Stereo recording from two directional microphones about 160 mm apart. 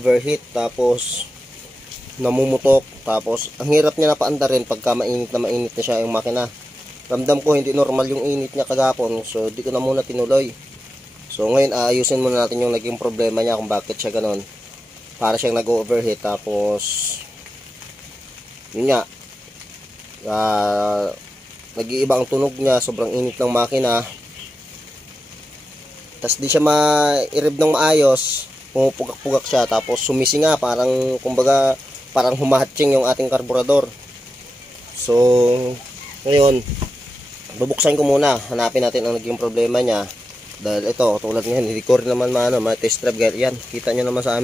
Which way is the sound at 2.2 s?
10° right (ahead or behind).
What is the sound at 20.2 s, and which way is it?
Speech, 5° right (ahead or behind).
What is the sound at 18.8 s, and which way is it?
Speech, 5° right (ahead or behind).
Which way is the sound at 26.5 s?
10° right (ahead or behind).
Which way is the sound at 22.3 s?
5° right (ahead or behind).